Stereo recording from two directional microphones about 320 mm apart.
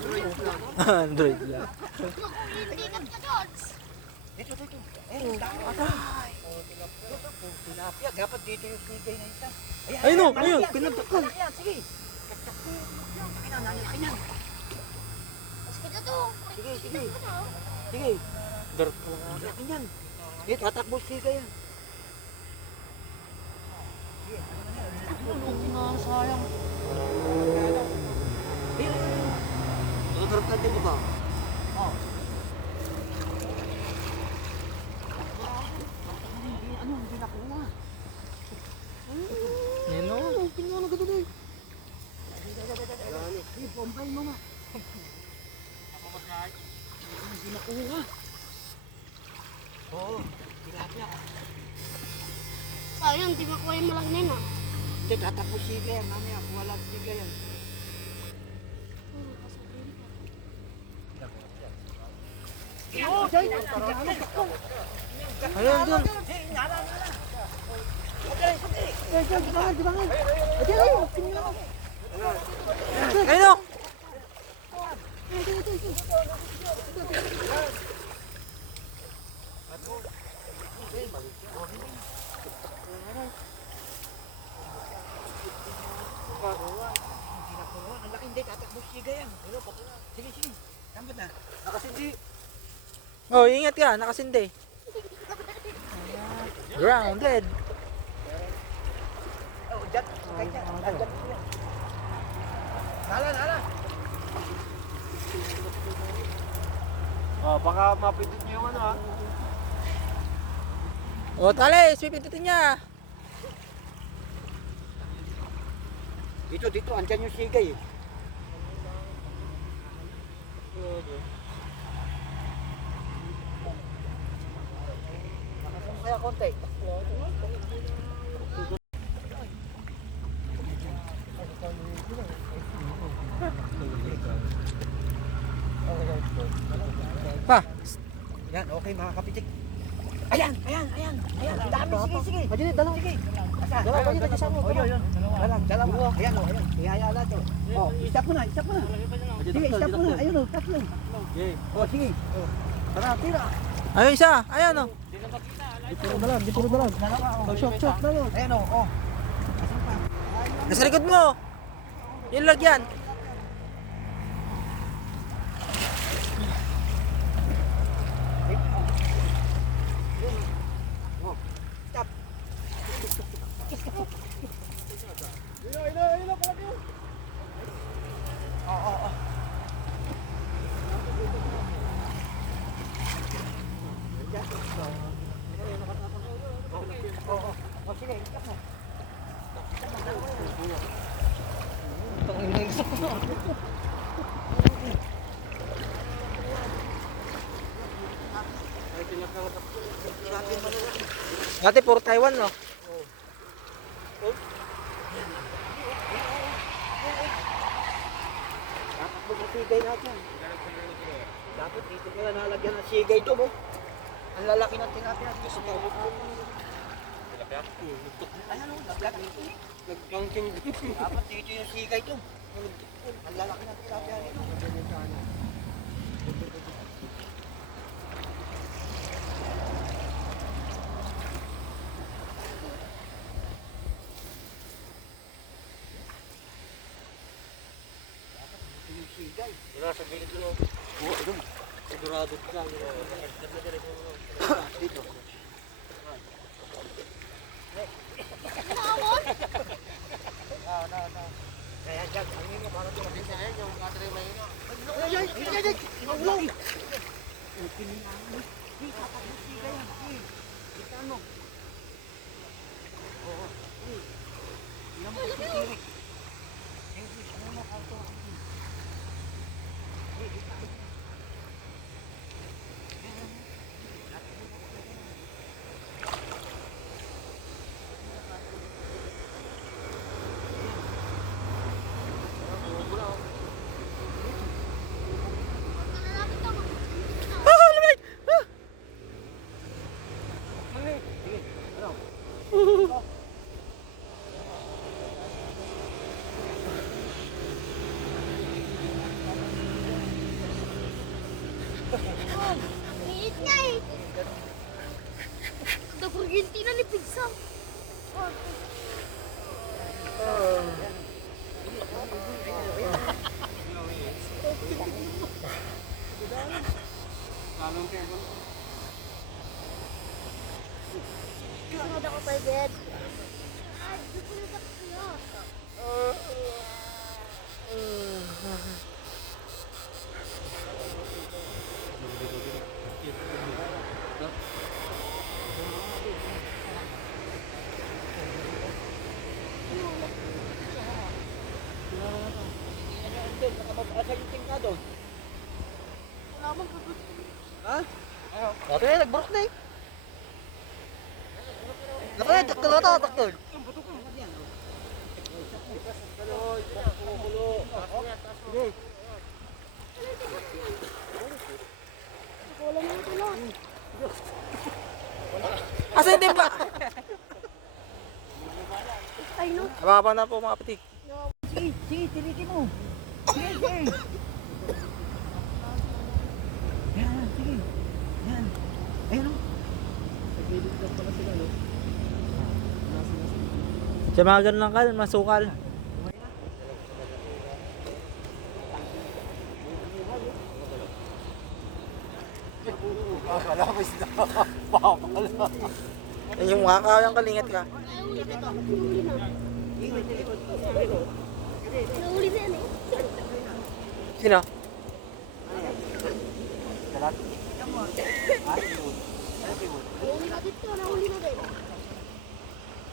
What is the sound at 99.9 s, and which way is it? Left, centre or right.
Speech, centre.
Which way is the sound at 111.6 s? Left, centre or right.
Right.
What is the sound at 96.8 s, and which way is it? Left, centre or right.
Speech, right.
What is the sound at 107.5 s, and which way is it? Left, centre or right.
Speech, right.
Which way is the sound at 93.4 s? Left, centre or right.
Right.